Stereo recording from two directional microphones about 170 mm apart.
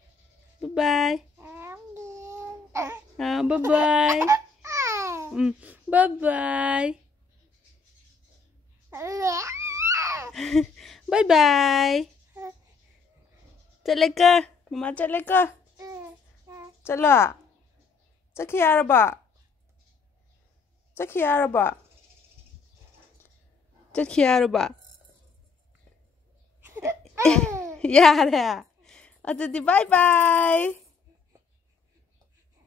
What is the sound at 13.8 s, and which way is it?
A woman's voice, centre (ahead or behind).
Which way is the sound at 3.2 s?
Centre (ahead or behind).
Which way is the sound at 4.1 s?
15° right (ahead or behind).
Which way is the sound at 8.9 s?
15° right (ahead or behind).